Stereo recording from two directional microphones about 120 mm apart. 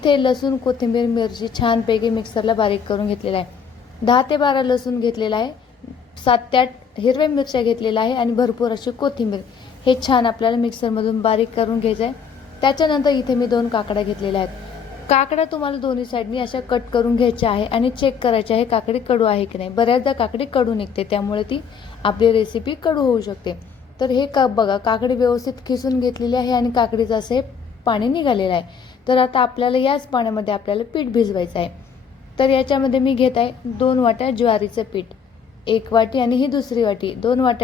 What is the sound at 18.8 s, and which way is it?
A woman's voice, 55° left (ahead or behind).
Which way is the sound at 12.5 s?
40° left (ahead or behind).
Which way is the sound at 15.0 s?
65° left (ahead or behind).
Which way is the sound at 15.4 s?
45° left (ahead or behind).